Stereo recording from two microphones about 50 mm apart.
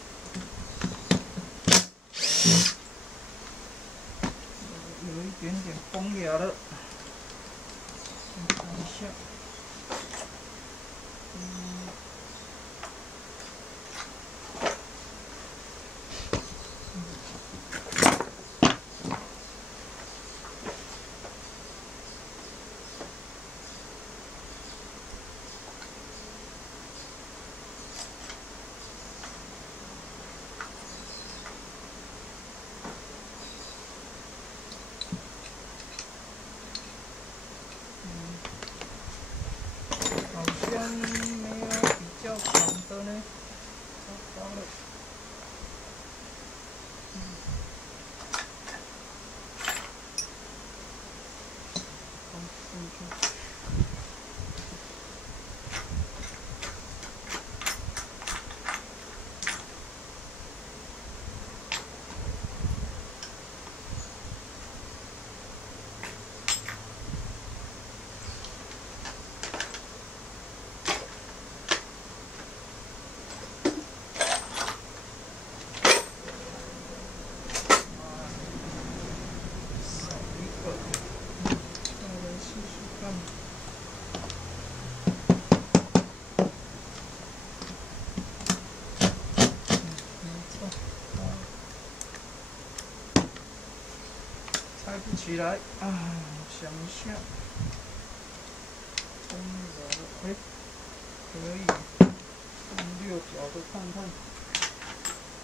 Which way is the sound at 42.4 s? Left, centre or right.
Centre.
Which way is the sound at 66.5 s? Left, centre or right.
Centre.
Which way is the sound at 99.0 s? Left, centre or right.
Centre.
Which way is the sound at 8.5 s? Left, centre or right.
Centre.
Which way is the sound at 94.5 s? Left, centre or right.
Centre.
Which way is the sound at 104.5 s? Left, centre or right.
Centre.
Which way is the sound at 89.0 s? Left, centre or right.
Centre.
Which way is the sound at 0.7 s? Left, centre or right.
Centre.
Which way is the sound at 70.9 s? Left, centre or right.
Centre.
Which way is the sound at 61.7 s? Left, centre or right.
Centre.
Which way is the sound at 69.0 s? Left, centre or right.
Centre.